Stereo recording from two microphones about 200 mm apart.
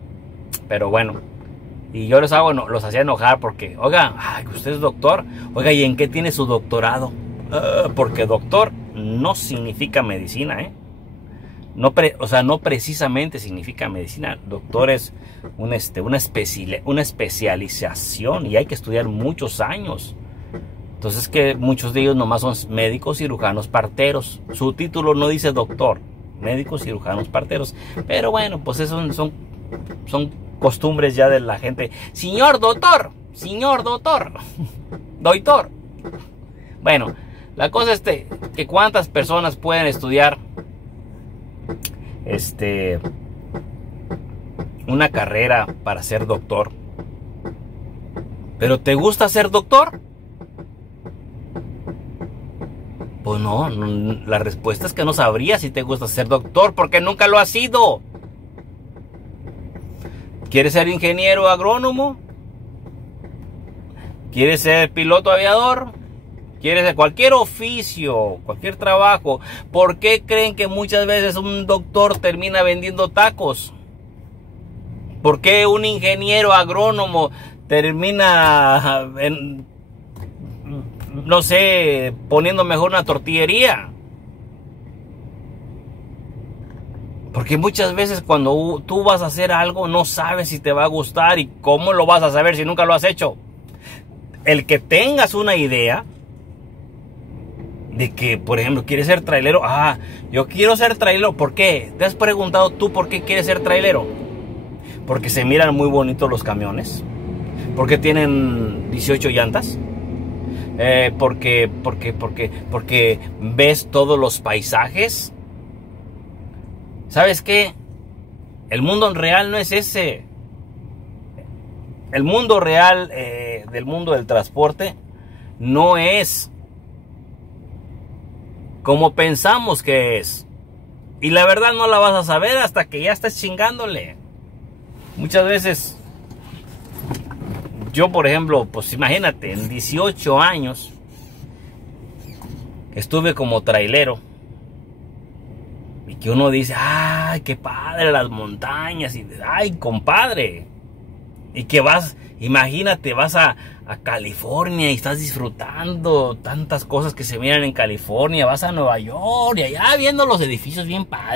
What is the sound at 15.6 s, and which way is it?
Speech, 15° left (ahead or behind).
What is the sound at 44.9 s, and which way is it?
Speech, centre (ahead or behind).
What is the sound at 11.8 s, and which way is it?
Speech, 10° left (ahead or behind).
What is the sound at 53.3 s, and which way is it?
A man's voice, 5° left (ahead or behind).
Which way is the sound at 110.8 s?
5° left (ahead or behind).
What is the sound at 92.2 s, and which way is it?
Speech, 5° left (ahead or behind).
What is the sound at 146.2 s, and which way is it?
Speech, 10° left (ahead or behind).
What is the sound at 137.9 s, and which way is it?
Speech, 5° left (ahead or behind).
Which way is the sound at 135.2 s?
10° left (ahead or behind).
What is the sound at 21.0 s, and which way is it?
Speech, 10° left (ahead or behind).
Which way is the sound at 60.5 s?
5° left (ahead or behind).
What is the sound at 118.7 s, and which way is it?
Speech, 5° left (ahead or behind).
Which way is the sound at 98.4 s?
Centre (ahead or behind).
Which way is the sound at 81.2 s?
10° left (ahead or behind).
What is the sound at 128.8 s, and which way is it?
A man's voice, 10° left (ahead or behind).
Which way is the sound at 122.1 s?
5° left (ahead or behind).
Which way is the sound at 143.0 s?
10° left (ahead or behind).